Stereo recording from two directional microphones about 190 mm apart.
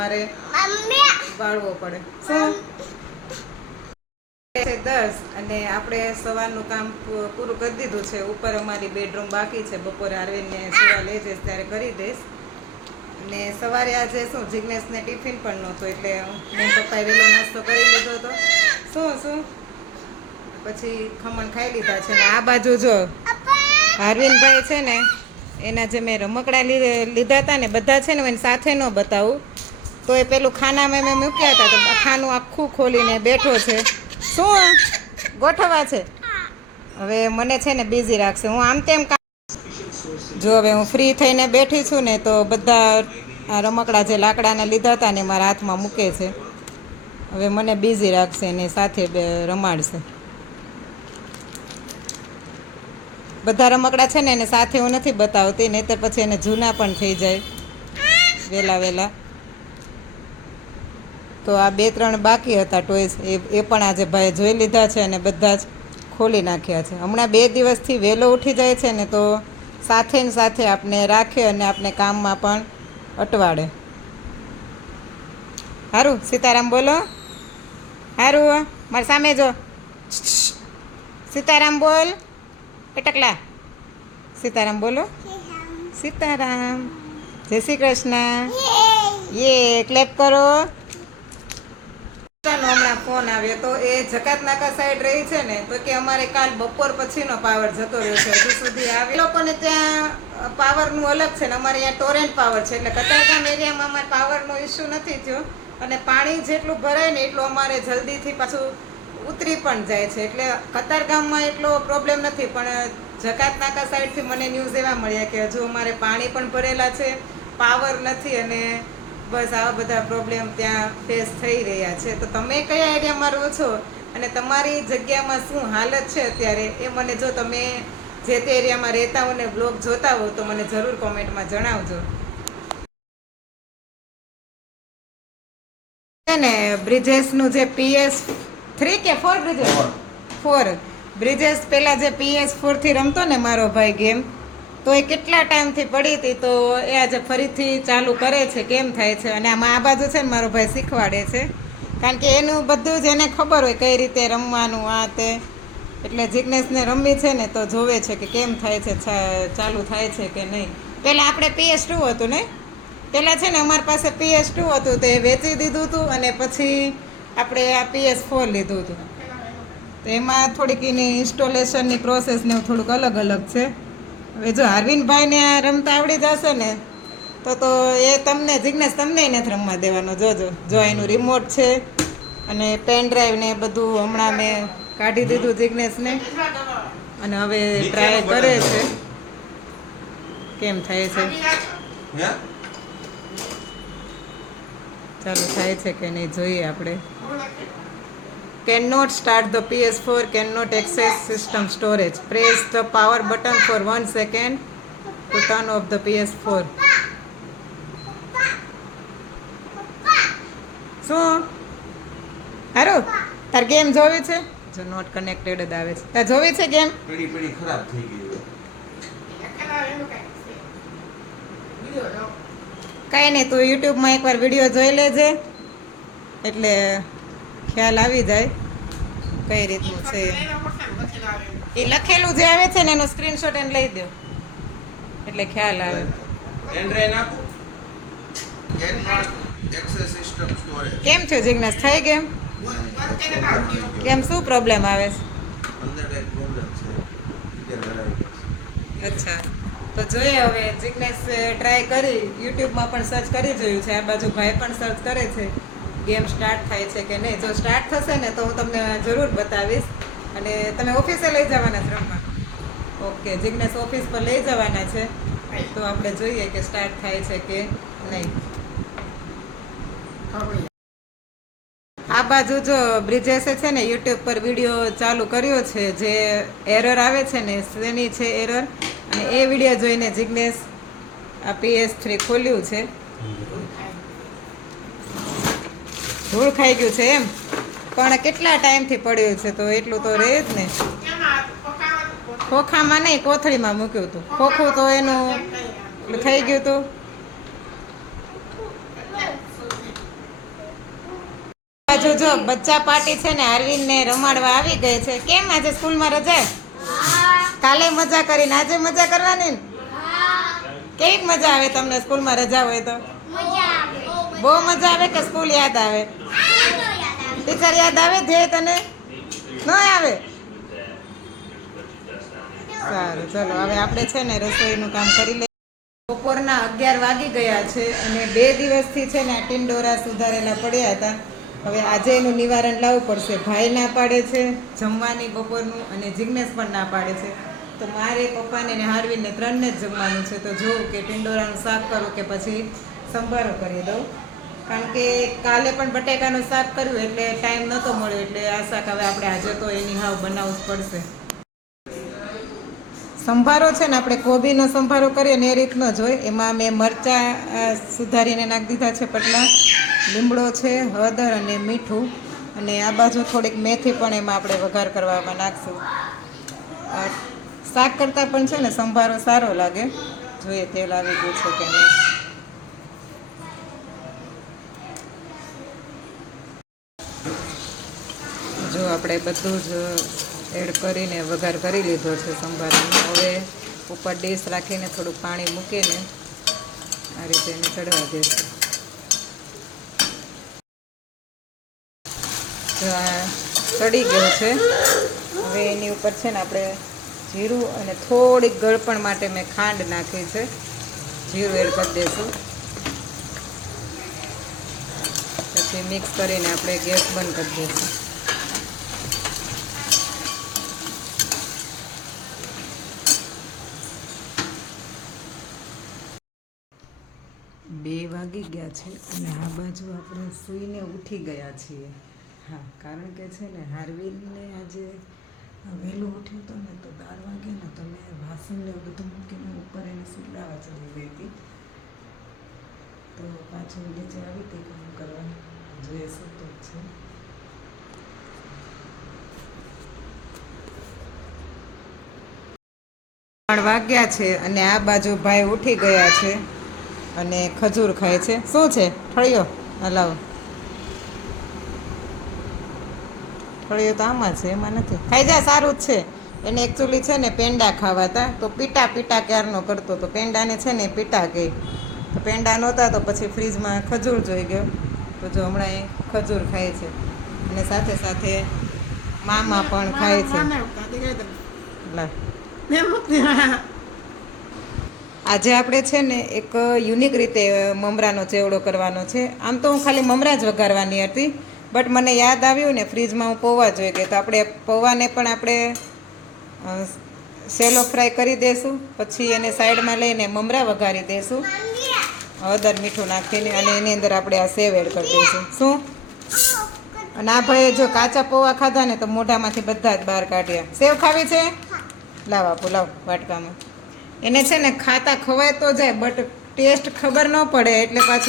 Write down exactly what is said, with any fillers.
મારે વાળવો પડે. શું દસ અને આપણે સવારનું કામ પૂરું કરી દીધું છે. ઉપર અમારી બેડરૂમ બાકી છે. બપોરે અરવિંદને સુવા લઈ જઈશ ત્યારે કરી દઈશ. અને સવારે આજે શું જિગ્નેશને ટિફિન પણ નહોતો એટલે મમ્મી પપ્પાએ વહેલો નાસ્તો કરી લીધો હતો. શું શું પછી ખમણ ખાઈ લીધા છે. ને આ બાજુ જો અરવિંદભાઈ છે ને એના જે મેં રમકડા લીધા હતા ને બધા છે ને એને સાથે ન બતાવું તો એ પેલું ખાનામાં મેં મૂક્યા હતા તો ખાનું આખું ખોલીને બેઠો છે. શું ગોઠવવા છે? હવે મને છે ને બિઝી રાખશે. હું આમ તેમ જો હવે હું ફ્રી થઈને બેઠી છું ને તો બધા આ રમકડા જે લાકડાના લીધા હતા ને મારા હાથમાં મૂકે છે. હવે મને બિઝી રાખશે ને સાથે રમાડશે. બધા રમકડા છે ને એને સાથે હું નથી બતાવતી નહીંતર પછી એને જૂના પણ થઈ જાય વહેલા વહેલા. તો આ બે ત્રણ બાકી હતા ટોયસ એ એ પણ આજે ભાઈએ જોઈ લીધા છે અને બધા જ ખોલી નાખ્યા છે. હમણાં બે દિવસથી વહેલો ઉઠી જાય છે ને તો સાથે ને સાથે આપણે રાખે અને આપણે કામમાં પણ અટવાડે. સારું સીતારામ બોલો. સારું મારી સામે જો સીતારામ બોલ પટકલા. સીતારામ બોલો. સીતારામ. જય શ્રી કૃષ્ણ. યે ક્લેપ કરો. હમણાં ફોન આવ્યો તો એ જકાતનાકા સાઈડ રહી છે ને તો કે અમારે કાલ બપોર પછીનો પાવર જતો રહ્યો છે હજુ સુધી આવે. લોકોને ત્યાં પાવરનું અલગ છે ને અમારે અહીંયા ટોરેન્ટ પાવર છે એટલે કતારગામ એરિયામાં અમારે પાવરનો ઇસ્યુ નથી થયો અને પાણી જેટલું ભરાય ને એટલું અમારે જલ્દીથી પાછું ઉતરી પણ જાય છે એટલે કતારગામમાં એટલો પ્રોબ્લેમ નથી. પણ જકાતનાકા સાઈડથી મને ન્યૂઝ એવા મળ્યા કે હજુ અમારે પાણી પણ ભરેલા છે, પાવર નથી અને બસ આવા બધા પ્રોબ્લેમ ત્યાં ફેસ થઈ રહ્યા છે. તો તમે કયા એરિયામાં રહો છો અને તમારી જગ્યામાં શું હાલત છે અત્યારે એ મને જો તમે જે તે એરિયામાં રહેતા હો ને બ્લોગ જોતા હો તો મને જરૂર કોમેન્ટમાં જણાવજો. ને બ્રિજેશનું જે પીએસ થ્રી કે ફોર બ્રિજેશ ફોર બ્રિજેશ પહેલાં જે પીએસ ફોરથી રમતો ને મારો ભાઈ ગેમ તો એ કેટલા ટાઈમથી પડી હતી તો એ આજે ફરીથી ચાલુ કરે છે. કેમ થાય છે અને આમાં આ બાજુ છે ને મારો ભાઈ શીખવાડે છે કારણ કે એનું બધું જ એને ખબર હોય કઈ રીતે રમવાનું આ તે એટલે જિગ્નેશને રમવી છે ને તો જોવે છે કે કેમ થાય છે ચાલુ થાય છે કે નહીં. પહેલાં આપણે પીએસ ટુ હતું ને પહેલાં છે ને અમારી પાસે પીએસ ટુ હતું તે વેચી દીધું હતું અને પછી આપણે આ પીએસ ફોર લીધું હતું તો એમાં થોડીક એની ઇન્સ્ટોલેશનની પ્રોસેસને થોડુંક અલગ અલગ છે. હવે જો અરવિંદભાઈને આ રમતા આવડી જશે ને તો તો એ તમને જિગ્નેશ તમને નથી રમવા દેવાનો. જોજો જો એનું રિમોટ છે અને પેન ડ્રાઈવ ને બધું હમણાં મેં કાઢી દીધું જિગ્નેશને અને હવે ટ્રાય કરે છે કેમ થાય છે ચાલુ થાય છે કે નહીં જોઈએ આપણે. Can not start the P S four, can not access system storage, press the power button four one second two turn off the P S four. શું હારું તાર ગેમ જોવી છે? જો નોટ કનેક્ટેડ જ આવે છે. તાર જોવી છે ગેમ? પડી પડી ખરાબ થઈ ગઈ. કઈ નહીં તું યુટ્યુબમાં એકવાર વિડીયો જોઈ લેજે એટલે ખ્યાલ આવી જાય કઈ રીતનું છે. એ લખેલું જે આવે છે ને એનો સ્ક્રીનશોટ એને લઈ દો એટલે ખ્યાલ આવે. કેમ છે જિગ્નેશ થઈ ગેમ? કેમ શું પ્રોબ્લેમ આવે છે? અચ્છા તો જોઈએ હવે જિગ્નેશ ટ્રાય કરી યુટ્યુબમાં પણ સર્ચ કરી જોયું છે. આ બાજુ ભાઈ પણ સર્ચ કરે છે ગેમ સ્ટાર્ટ થાય છે કે નહીં. જો સ્ટાર્ટ થશે ને તો હું તમને જરૂર બતાવીશ. અને તમે ઓફિસે લઈ જવાના છે રમવા? ઓકે જિગ્નેશ ઓફિસ પર લઈ જવાના છે તો આપણે જોઈએ કે સ્ટાર્ટ થાય છે કે નહીં. આ બાજુ જો બ્રિજેશે છે ને યુટ્યુબ પર વિડીયો ચાલુ કર્યો છે, જે એરર આવે છે ને શેની છે એરર, અને એ વિડીયો જોઈને જિગ્નેશ આ પી એસ થ્રી ખોલ્યું છે. ધૂળ ખાઈ ગયું છે એમ, પણ કેટલા ટાઈમથી પડ્યું છે તો એટલું તો રહે જ ને. ખોખામાં નહીં, કોથળીમાં મૂક્યું હતું. ખોખું તો એનું થઈ ગયું હતું. જો જો બચ્ચા પાર્ટી છે ને અરવિંદ ને રમાડવા આવી ગઈ છે. કેમ આજે સ્કૂલમાં રજા? કાલે મજા કરીને આજે મજા કરવાની ને? કેવી મજા આવે તમને સ્કૂલમાં રજા હોય તો? બહુ મજા આવે કે સ્કૂલ યાદ આવે? ટીચર યાદ આવે ધ્યેય તને? ન આવે? સારું, ચલો હવે આપણે છે ને રસોઈનું કામ કરી લઈએ. બપોરના અગિયાર વાગી ગયા છે અને બે દિવસથી છે ને ટિંડોરા સુધારેલા પડ્યા હતા. હવે આજે એનું નિવારણ લાવવું પડશે. ભાઈ ના પાડે છે જમવાની બપોરનું, અને જિગ્નેશ પણ ના પાડે છે. તો મારે પપ્પાને ને હાર્વિનને ત્રણને જ જમવાનું છે. તો જોઉં કે ટિંડોરાનું શાક કરું કે પછી સંભારો કરી દઉં, કારણ કે કાલે પણ બટેકાનું શાક કર્યું એટલે ટાઈમ નહોતો મળ્યો, એટલે આ શાક હવે આપણે આજે તો એની હાવ બનાવવું જ પડશે. સંભારો છે ને આપણે કોબીનો સંભારો કરીએ ને એ રીતનો જ હોય. એમાં મેં મરચાં સુધારીને નાખી દીધા છે પટલા, લીમડો છે, હળદર અને મીઠું, અને આ બાજુ થોડીક મેથી પણ એમાં આપણે વઘાર કરવામાં નાખશું. શાક કરતાં પણ છે ને સંભારો સારો લાગે. જોઈએ તેલ આવી ગયું છે કે નહીં. જો આપણે બધું જ એડ કરીને વઘાર કરી લીધો છે સંભારનો. હવે ઉપર ડીશ રાખીને થોડુંક પાણી મૂકીને આ રીતે એને ચડવા દેશું. જો આ ચડી ગયો છે. હવે એની ઉપર છે ને આપણે જીરું અને થોડીક ગળપણ માટે મેં ખાંડ નાખી છે. જીરું એડ કરી દઈશું. પછી મિક્સ કરીને આપણે ગેસ બંધ કરી દઈશું. બે વાગી ગયા છે અને આ બાજુ આપણે સૂઈને ઉઠી ગયા છીએ. હા, કારણ કે છે ને હાર્વિનને આજે વહેલું ઉઠ્યું હતું ને તો બાર વાગે ને તો મેં વાસણને બધું મૂકીને ઉપર એને સુલાવા ચડી ગઈ હતી. તો પાછું નીચે આવી તે કામ કરવાનું જોઈએ સૂતો જ છે. ત્રણ વાગ્યા છે અને આ બાજુ ભાઈ ઉઠી ગયા છે અને ખજૂર ખાય છે. શું છે? ઠળિયો હલાવો. ઠળિયો તો આમાં છે, એમાં નથી. ખાઈ જા, સારું જ છે. એને એકચ્યુઅલી છે ને પેંડા ખાવા હતા તો પીટા પીટા ક્યારનો કરતો તો પેંડાને છે ને પીટા કહી. તો પેંડા નહોતા તો પછી ફ્રીજમાં ખજૂર જોઈ ગયો તો જો હમણાં એ ખજૂર ખાય છે. અને સાથે સાથે મામા પણ ખાય છે. આજે આપણે છે ને એક યુનિક રીતે મમરાનો ચેવડો કરવાનો છે. આમ તો હું ખાલી મમરા જ વઘારવાની હતી, બટ મને યાદ આવ્યું ને ફ્રીજમાં હું પૌવા જોઈ ગઈ તો આપણે પૌવાને પણ આપણે સેલો ફ્રાય કરી દઈશું. પછી એને સાઈડમાં લઈને મમરા વઘારી દઈશું હળદર મીઠું નાખીને, અને એની અંદર આપણે આ સેવ એડ કરી દઈશું. શું? અને આ ભાઈએ જો કાચા પૌવા ખાધા ને તો મોઢામાંથી બધા જ બહાર કાઢ્યા. સેવ ખાવી છે? લાવ આપો, લાવ વાટકામાં. એને છે ને ખાતા ખવાય તો જાય બટ ટેસ્ટ ખબર ન પડે એટલે પાછું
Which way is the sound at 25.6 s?
5° right (ahead or behind).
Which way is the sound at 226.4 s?
20° left (ahead or behind).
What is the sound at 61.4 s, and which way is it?
A woman's voice, 20° left (ahead or behind).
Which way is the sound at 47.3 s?
20° left (ahead or behind).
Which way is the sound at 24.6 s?
5° right (ahead or behind).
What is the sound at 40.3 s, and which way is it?
Speech, 20° left (ahead or behind).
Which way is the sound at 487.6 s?
15° left (ahead or behind).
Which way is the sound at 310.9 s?
10° left (ahead or behind).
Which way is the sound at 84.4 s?
15° left (ahead or behind).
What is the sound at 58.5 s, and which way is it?
A woman's voice, 25° left (ahead or behind).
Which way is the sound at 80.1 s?
10° left (ahead or behind).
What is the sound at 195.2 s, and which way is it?
Speech, 10° left (ahead or behind).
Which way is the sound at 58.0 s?
10° left (ahead or behind).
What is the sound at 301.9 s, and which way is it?
A woman's voice, centre (ahead or behind).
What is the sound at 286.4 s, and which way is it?
A woman's voice, 15° left (ahead or behind).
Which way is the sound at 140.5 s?
10° left (ahead or behind).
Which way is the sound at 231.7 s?
30° left (ahead or behind).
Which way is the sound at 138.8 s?
15° left (ahead or behind).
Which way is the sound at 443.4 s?
5° left (ahead or behind).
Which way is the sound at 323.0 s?
5° left (ahead or behind).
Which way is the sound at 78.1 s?
10° left (ahead or behind).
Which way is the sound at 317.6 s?
15° left (ahead or behind).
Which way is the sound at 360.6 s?
25° left (ahead or behind).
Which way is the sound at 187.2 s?
10° left (ahead or behind).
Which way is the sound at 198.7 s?
15° left (ahead or behind).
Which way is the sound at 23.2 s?
5° right (ahead or behind).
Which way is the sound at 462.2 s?
15° left (ahead or behind).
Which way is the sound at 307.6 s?
5° left (ahead or behind).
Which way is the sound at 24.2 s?
30° right (ahead or behind).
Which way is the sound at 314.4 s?
5° left (ahead or behind).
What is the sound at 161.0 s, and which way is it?
A woman's voice, 20° left (ahead or behind).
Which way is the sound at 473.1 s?
10° left (ahead or behind).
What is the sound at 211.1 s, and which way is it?
A woman's voice, 10° left (ahead or behind).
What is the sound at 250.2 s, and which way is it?
A woman's voice, 30° left (ahead or behind).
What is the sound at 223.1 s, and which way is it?
A woman's voice, 10° left (ahead or behind).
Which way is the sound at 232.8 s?
30° left (ahead or behind).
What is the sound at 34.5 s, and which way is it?
A man's voice, 15° right (ahead or behind).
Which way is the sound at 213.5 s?
15° left (ahead or behind).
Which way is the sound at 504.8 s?
30° left (ahead or behind).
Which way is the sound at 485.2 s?
10° left (ahead or behind).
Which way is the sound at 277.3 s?
5° left (ahead or behind).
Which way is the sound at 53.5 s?
20° left (ahead or behind).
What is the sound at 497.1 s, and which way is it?
A man's voice, 10° left (ahead or behind).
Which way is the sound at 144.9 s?
5° left (ahead or behind).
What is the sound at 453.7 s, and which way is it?
A woman's voice, 25° left (ahead or behind).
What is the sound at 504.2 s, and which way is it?
A woman's voice, 45° left (ahead or behind).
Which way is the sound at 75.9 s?
10° left (ahead or behind).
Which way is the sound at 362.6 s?
10° left (ahead or behind).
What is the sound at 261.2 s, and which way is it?
A woman's voice, 20° left (ahead or behind).